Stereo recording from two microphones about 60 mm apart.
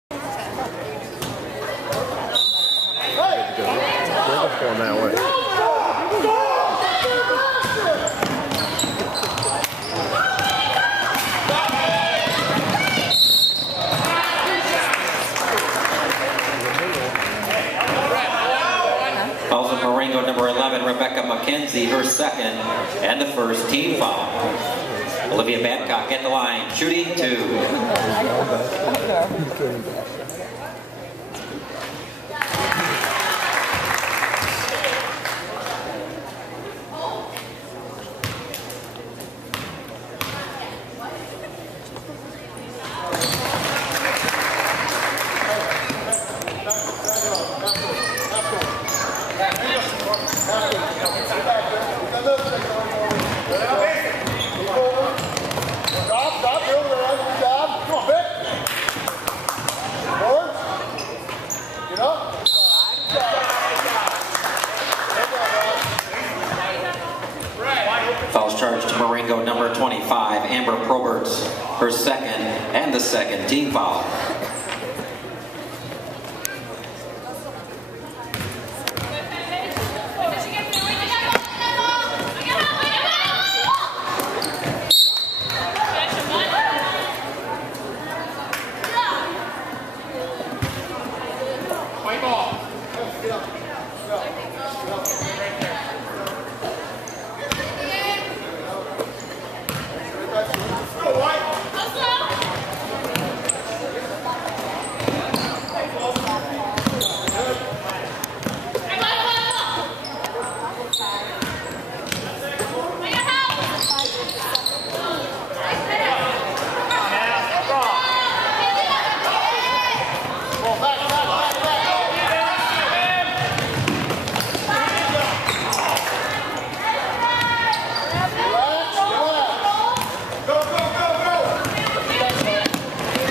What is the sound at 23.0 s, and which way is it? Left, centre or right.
A man's voice, right.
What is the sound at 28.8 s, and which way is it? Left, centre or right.
Speech, left.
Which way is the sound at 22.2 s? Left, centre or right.
Centre.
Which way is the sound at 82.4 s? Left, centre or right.
Centre.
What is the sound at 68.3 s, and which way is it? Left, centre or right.
A man's voice, centre.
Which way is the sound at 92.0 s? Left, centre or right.
Right.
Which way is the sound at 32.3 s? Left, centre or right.
Centre.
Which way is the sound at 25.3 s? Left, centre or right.
Right.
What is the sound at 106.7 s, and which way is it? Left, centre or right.
Basketball bounce, centre.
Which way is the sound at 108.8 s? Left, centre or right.
Centre.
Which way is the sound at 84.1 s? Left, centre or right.
Centre.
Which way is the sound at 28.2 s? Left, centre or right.
Left.